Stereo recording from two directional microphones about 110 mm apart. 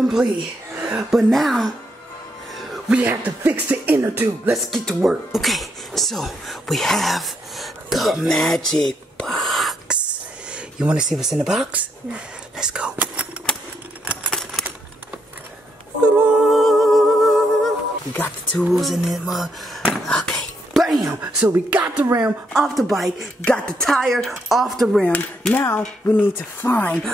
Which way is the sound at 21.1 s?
15° right (ahead or behind).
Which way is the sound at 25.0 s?
15° left (ahead or behind).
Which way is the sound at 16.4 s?
5° right (ahead or behind).